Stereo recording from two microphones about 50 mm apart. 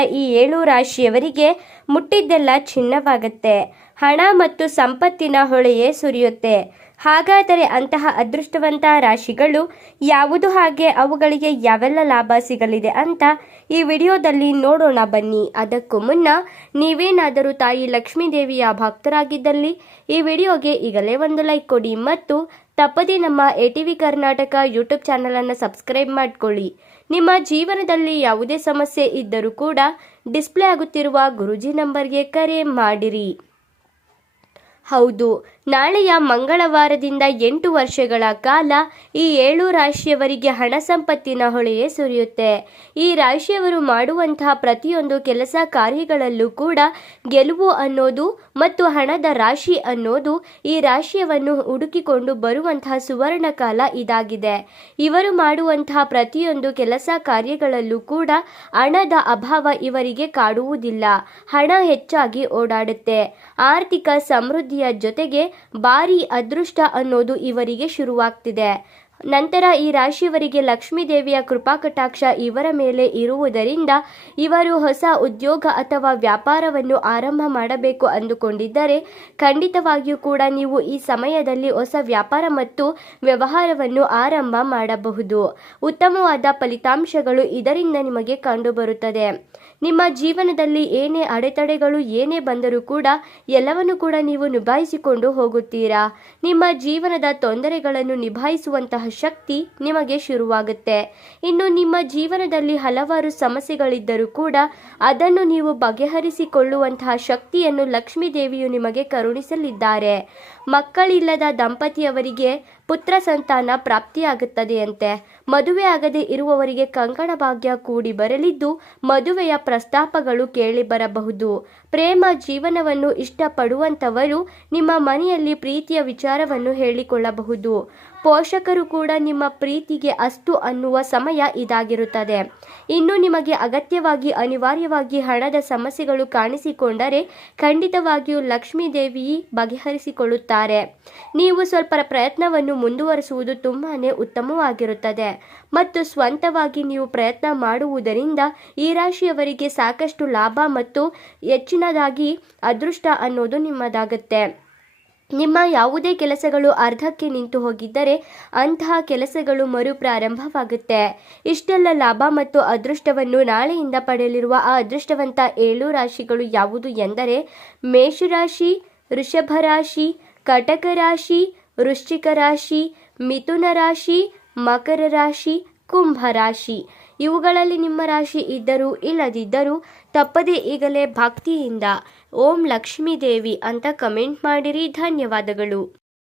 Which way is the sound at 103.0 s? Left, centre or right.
Centre.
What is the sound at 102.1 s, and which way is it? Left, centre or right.
A woman's voice, right.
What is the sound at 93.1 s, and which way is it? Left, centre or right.
A woman's voice, centre.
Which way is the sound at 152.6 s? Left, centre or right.
Right.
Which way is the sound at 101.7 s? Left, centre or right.
Centre.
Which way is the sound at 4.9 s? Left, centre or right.
Right.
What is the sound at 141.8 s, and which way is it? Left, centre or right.
A woman's voice, right.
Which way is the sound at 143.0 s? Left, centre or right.
Right.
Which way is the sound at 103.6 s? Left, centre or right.
Right.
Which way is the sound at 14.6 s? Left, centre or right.
Right.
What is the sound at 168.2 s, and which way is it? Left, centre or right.
A woman's voice, right.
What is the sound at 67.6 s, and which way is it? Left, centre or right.
Speech, right.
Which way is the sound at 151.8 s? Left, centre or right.
Right.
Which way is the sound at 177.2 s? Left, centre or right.
Right.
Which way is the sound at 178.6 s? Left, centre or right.
Right.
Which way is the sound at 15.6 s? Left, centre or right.
Right.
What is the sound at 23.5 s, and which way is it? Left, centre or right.
Speech, right.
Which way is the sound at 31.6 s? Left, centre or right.
Right.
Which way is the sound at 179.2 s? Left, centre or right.
Centre.